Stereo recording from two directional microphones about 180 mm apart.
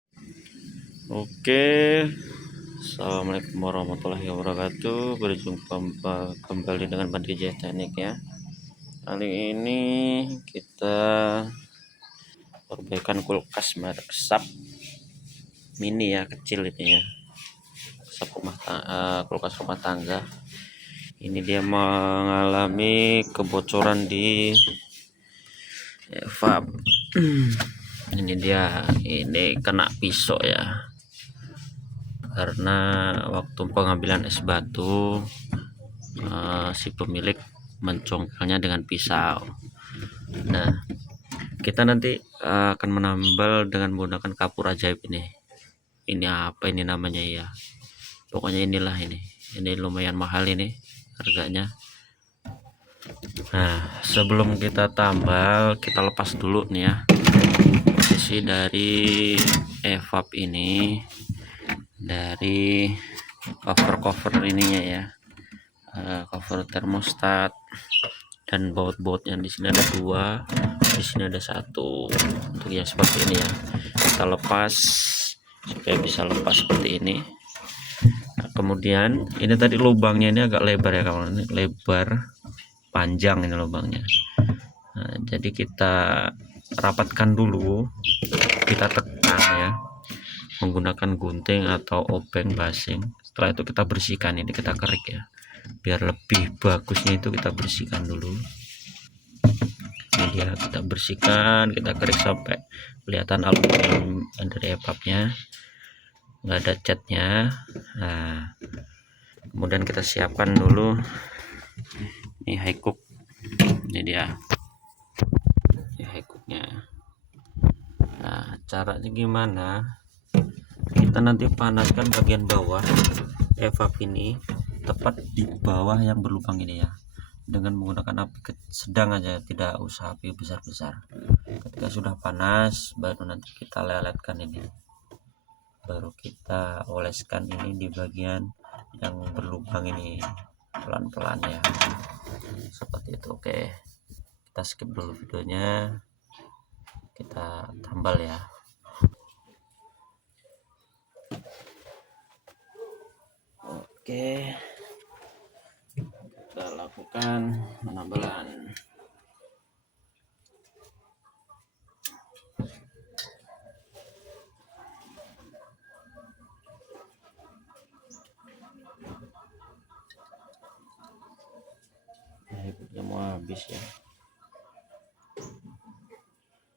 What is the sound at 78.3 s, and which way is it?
Speech, 10° right (ahead or behind).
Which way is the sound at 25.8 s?
10° right (ahead or behind).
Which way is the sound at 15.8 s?
10° right (ahead or behind).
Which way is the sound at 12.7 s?
5° right (ahead or behind).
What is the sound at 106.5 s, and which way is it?
Speech, 5° right (ahead or behind).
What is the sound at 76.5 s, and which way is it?
Music, 35° right (ahead or behind).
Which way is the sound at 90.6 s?
Centre (ahead or behind).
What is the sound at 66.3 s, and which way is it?
Speech, 5° right (ahead or behind).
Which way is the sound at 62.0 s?
5° right (ahead or behind).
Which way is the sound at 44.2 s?
10° right (ahead or behind).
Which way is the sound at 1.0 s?
Centre (ahead or behind).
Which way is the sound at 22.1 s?
10° right (ahead or behind).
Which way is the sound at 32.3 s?
5° right (ahead or behind).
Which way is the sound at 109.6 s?
15° right (ahead or behind).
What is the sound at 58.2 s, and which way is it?
Speech, 5° right (ahead or behind).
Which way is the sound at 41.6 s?
15° right (ahead or behind).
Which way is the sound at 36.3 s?
10° right (ahead or behind).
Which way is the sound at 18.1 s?
Centre (ahead or behind).